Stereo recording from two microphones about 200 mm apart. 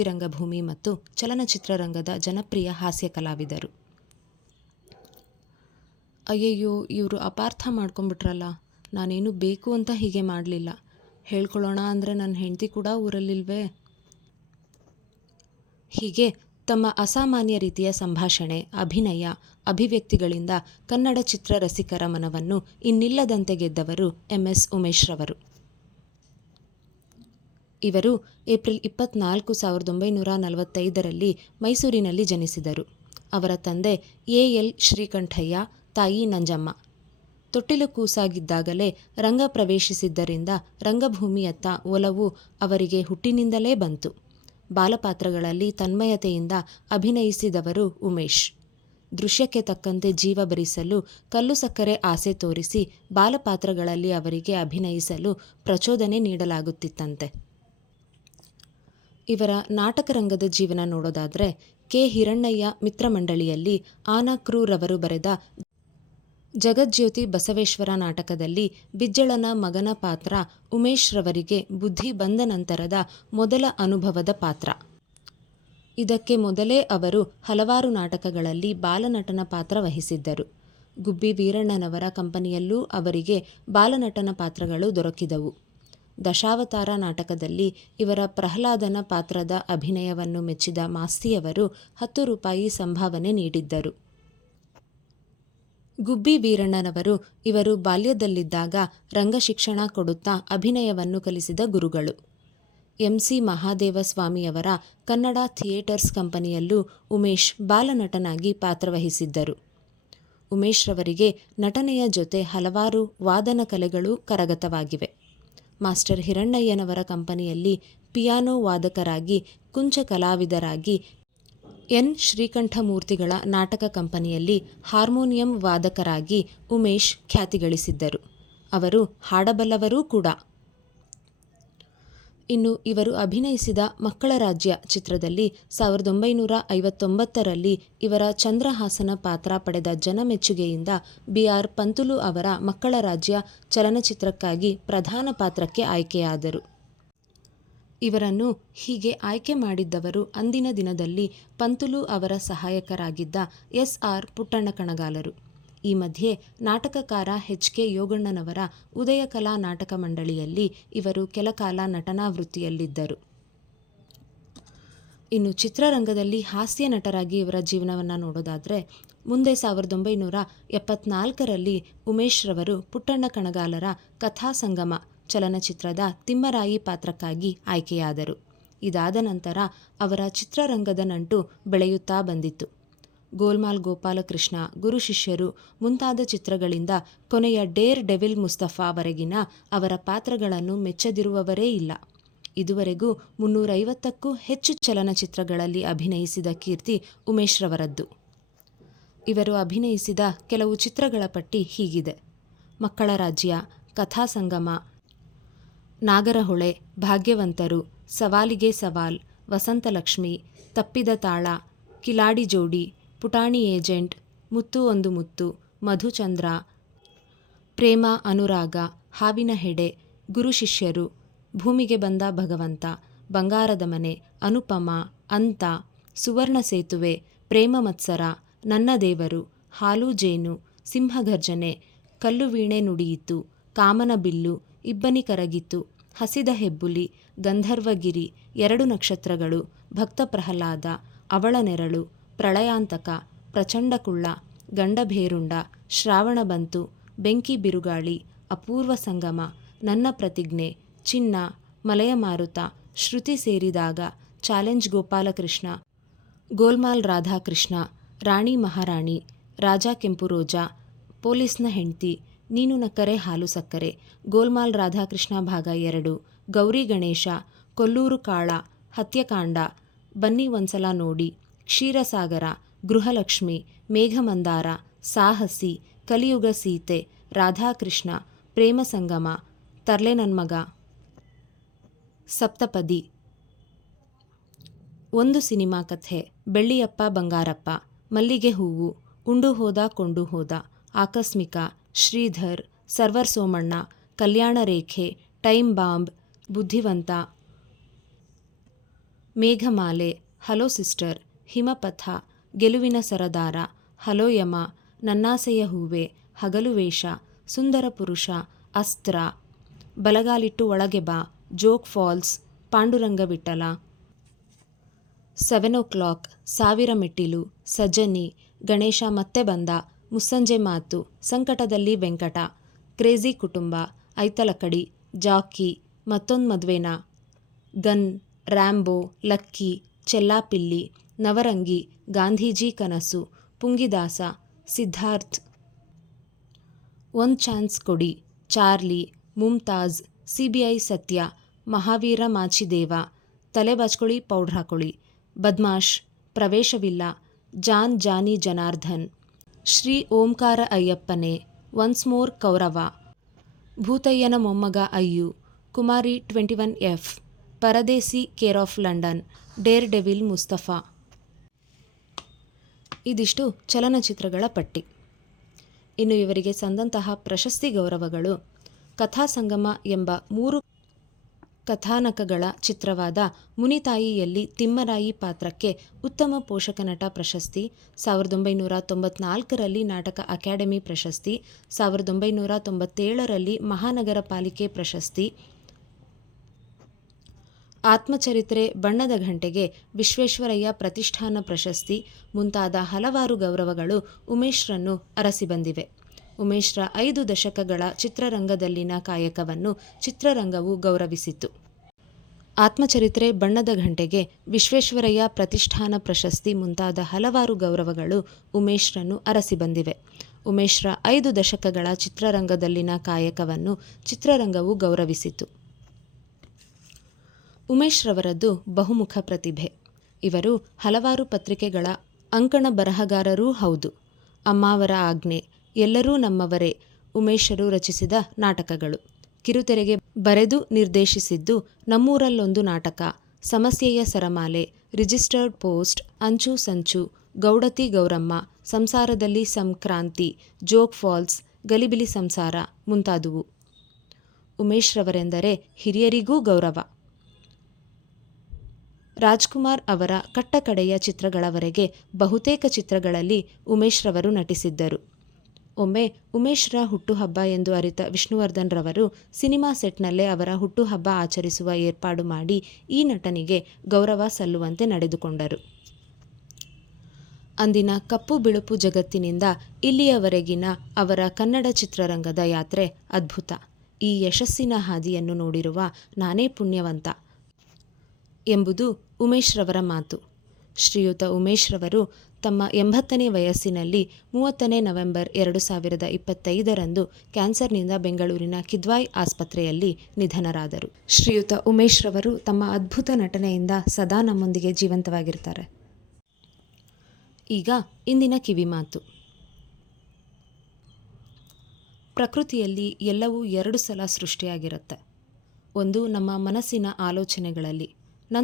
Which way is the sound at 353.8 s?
40° right (ahead or behind).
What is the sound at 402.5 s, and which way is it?
A woman's voice, 45° left (ahead or behind).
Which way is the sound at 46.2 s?
40° left (ahead or behind).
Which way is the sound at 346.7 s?
40° left (ahead or behind).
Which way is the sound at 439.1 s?
45° left (ahead or behind).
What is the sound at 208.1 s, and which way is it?
A woman's voice, 45° left (ahead or behind).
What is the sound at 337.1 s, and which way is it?
A woman's voice, 35° left (ahead or behind).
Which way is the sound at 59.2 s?
35° left (ahead or behind).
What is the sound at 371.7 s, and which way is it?
A woman's voice, 40° left (ahead or behind).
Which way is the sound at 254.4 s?
45° left (ahead or behind).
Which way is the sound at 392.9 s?
45° left (ahead or behind).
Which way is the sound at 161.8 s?
40° left (ahead or behind).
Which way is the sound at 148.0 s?
40° left (ahead or behind).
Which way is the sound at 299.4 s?
40° left (ahead or behind).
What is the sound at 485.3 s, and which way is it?
A woman's voice, 45° left (ahead or behind).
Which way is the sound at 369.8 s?
40° left (ahead or behind).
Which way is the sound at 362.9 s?
40° left (ahead or behind).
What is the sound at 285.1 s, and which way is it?
A woman's voice, 40° left (ahead or behind).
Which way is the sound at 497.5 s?
45° left (ahead or behind).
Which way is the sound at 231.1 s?
45° left (ahead or behind).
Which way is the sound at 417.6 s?
40° left (ahead or behind).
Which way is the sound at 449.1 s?
45° left (ahead or behind).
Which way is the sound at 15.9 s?
40° left (ahead or behind).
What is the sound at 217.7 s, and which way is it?
A woman's voice, 45° left (ahead or behind).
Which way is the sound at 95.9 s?
30° left (ahead or behind).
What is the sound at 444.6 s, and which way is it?
A woman's voice, 45° left (ahead or behind).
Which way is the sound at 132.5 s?
35° left (ahead or behind).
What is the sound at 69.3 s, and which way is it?
Speech, 35° left (ahead or behind).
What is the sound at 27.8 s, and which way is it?
A woman's voice, 40° left (ahead or behind).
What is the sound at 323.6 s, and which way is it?
A woman's voice, 40° left (ahead or behind).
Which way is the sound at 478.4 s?
45° left (ahead or behind).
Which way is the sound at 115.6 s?
35° left (ahead or behind).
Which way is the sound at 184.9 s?
40° left (ahead or behind).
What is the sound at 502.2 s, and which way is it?
A woman's voice, 45° left (ahead or behind).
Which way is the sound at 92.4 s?
35° left (ahead or behind).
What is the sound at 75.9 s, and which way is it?
Speech, 30° left (ahead or behind).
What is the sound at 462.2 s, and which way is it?
A woman's voice, 45° left (ahead or behind).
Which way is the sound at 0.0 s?
45° left (ahead or behind).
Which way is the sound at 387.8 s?
45° left (ahead or behind).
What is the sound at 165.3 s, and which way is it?
A woman's voice, 40° left (ahead or behind).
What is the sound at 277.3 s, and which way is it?
A woman's voice, 40° left (ahead or behind).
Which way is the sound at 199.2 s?
45° left (ahead or behind).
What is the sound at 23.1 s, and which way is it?
A woman's voice, 40° left (ahead or behind).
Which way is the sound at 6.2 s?
40° left (ahead or behind).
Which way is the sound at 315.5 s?
35° left (ahead or behind).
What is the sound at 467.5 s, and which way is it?
A woman's voice, 45° left (ahead or behind).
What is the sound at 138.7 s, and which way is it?
A woman's voice, 30° left (ahead or behind).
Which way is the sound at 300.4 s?
40° left (ahead or behind).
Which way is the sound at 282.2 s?
40° left (ahead or behind).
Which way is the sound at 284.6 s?
40° left (ahead or behind).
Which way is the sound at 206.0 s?
45° left (ahead or behind).